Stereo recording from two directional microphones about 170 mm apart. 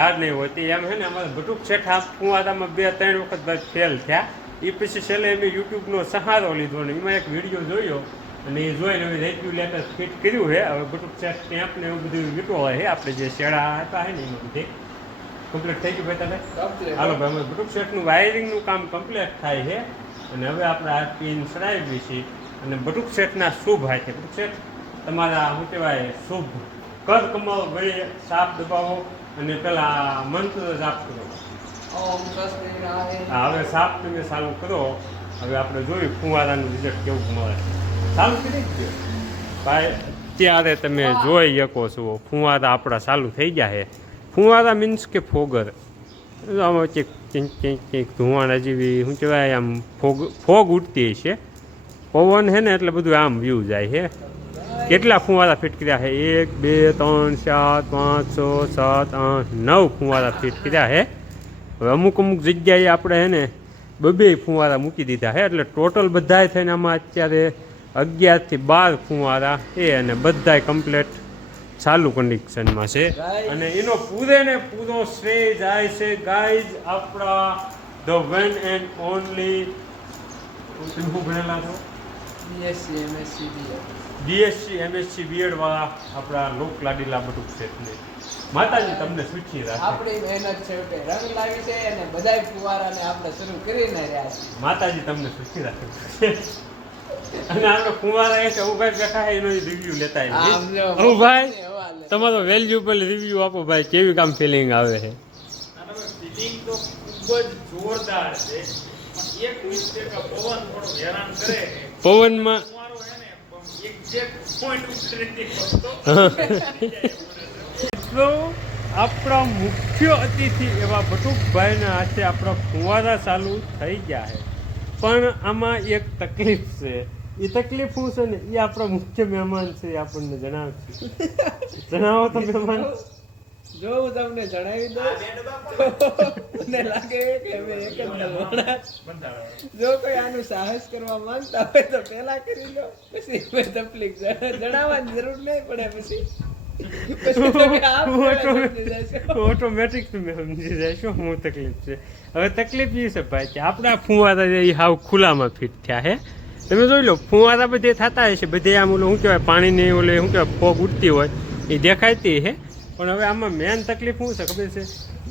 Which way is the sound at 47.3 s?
Centre (ahead or behind).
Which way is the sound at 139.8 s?
40° right (ahead or behind).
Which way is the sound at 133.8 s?
45° right (ahead or behind).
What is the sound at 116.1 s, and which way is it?
A man's voice, 30° left (ahead or behind).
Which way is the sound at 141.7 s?
45° right (ahead or behind).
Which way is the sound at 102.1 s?
30° left (ahead or behind).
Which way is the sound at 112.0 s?
35° left (ahead or behind).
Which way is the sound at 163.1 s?
20° right (ahead or behind).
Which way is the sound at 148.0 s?
10° right (ahead or behind).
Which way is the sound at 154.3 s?
5° left (ahead or behind).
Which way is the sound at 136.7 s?
45° right (ahead or behind).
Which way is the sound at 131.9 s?
15° right (ahead or behind).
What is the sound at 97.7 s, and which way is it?
A man's voice, 15° right (ahead or behind).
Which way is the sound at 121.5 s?
10° right (ahead or behind).